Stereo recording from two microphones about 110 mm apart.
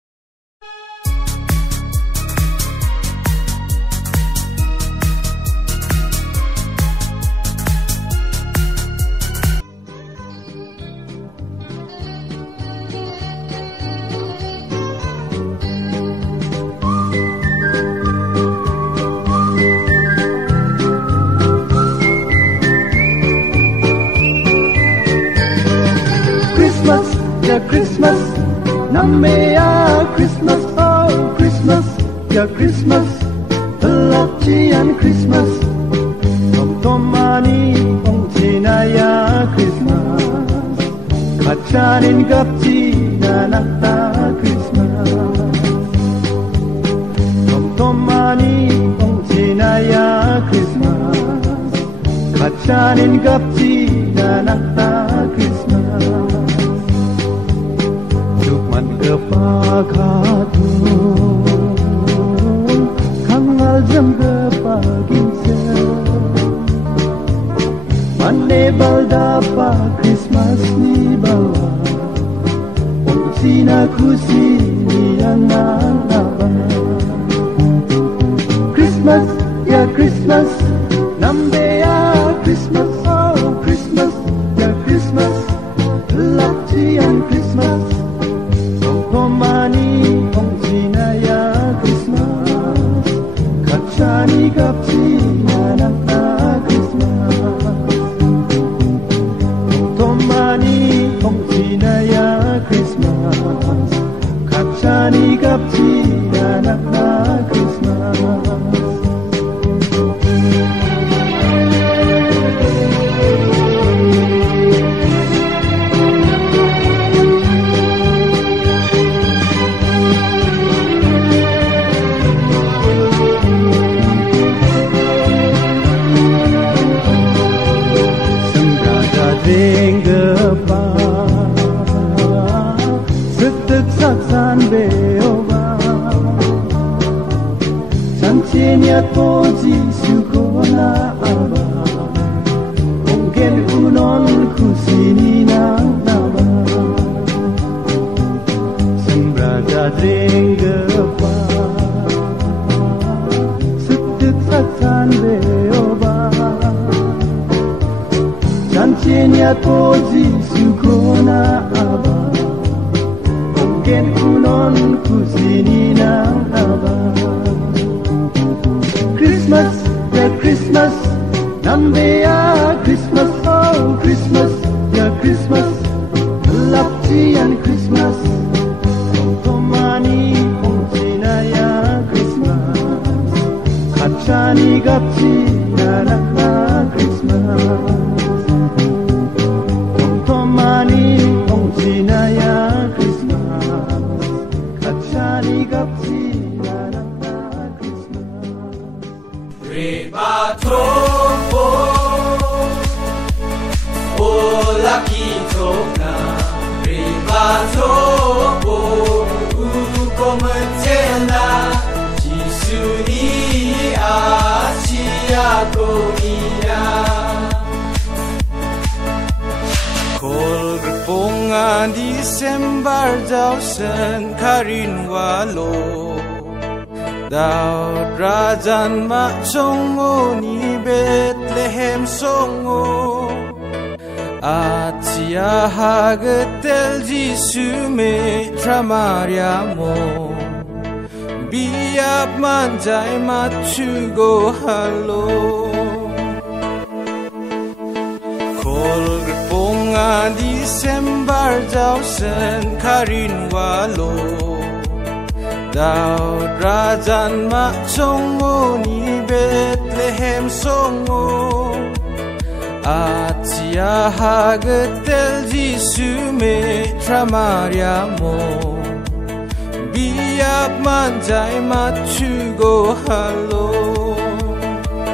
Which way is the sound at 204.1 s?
Centre (ahead or behind).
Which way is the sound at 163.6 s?
30° right (ahead or behind).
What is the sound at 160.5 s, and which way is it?
Music, 30° right (ahead or behind).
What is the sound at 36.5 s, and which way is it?
Music, 30° right (ahead or behind).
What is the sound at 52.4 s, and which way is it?
Music, 30° right (ahead or behind).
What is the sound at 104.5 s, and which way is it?
Music, 30° right (ahead or behind).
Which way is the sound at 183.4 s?
30° right (ahead or behind).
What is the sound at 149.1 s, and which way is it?
Music, 30° right (ahead or behind).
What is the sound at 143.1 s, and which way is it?
Music, 30° right (ahead or behind).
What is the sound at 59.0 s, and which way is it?
Music, 30° right (ahead or behind).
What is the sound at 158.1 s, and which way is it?
Music, 30° right (ahead or behind).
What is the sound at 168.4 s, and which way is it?
Music, 30° right (ahead or behind).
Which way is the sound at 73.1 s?
30° right (ahead or behind).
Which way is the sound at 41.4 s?
30° right (ahead or behind).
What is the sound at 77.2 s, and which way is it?
Music, 30° right (ahead or behind).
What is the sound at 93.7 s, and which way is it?
Music, 30° right (ahead or behind).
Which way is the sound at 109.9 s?
30° right (ahead or behind).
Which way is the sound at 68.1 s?
30° right (ahead or behind).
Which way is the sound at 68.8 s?
30° right (ahead or behind).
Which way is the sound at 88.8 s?
35° right (ahead or behind).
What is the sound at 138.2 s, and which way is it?
Music, 30° right (ahead or behind).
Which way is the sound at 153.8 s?
30° right (ahead or behind).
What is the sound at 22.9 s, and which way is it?
Music, 30° right (ahead or behind).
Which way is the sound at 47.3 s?
30° right (ahead or behind).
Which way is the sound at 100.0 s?
30° right (ahead or behind).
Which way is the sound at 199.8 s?
Centre (ahead or behind).